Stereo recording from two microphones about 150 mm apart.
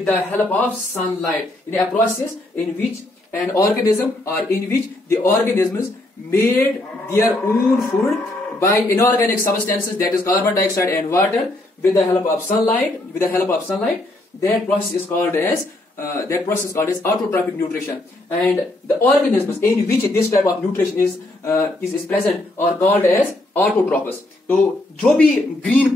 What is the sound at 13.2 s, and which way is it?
Speech, 15° left (ahead or behind).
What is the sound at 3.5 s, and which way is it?
Speech, 15° left (ahead or behind).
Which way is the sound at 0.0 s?
10° left (ahead or behind).